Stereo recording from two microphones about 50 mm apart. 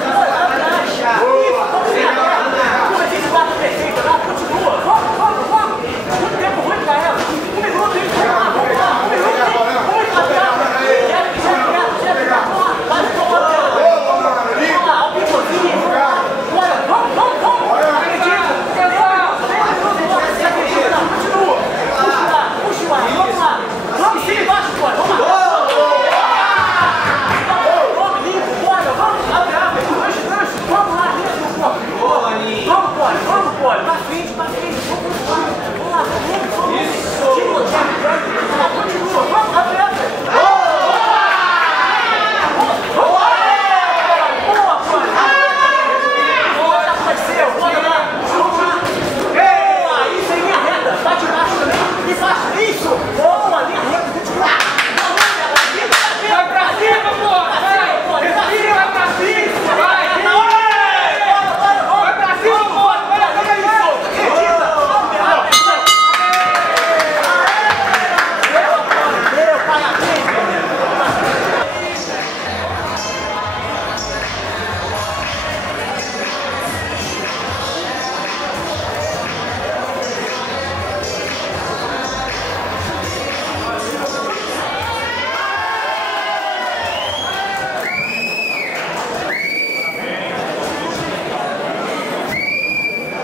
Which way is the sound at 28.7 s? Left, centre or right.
Centre.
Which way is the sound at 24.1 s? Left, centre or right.
Centre.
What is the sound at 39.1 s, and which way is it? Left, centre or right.
Chatter, centre.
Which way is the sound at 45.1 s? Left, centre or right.
Centre.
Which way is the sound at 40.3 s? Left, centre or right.
Centre.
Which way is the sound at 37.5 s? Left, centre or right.
Centre.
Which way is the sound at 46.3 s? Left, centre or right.
Centre.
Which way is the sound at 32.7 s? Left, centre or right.
Centre.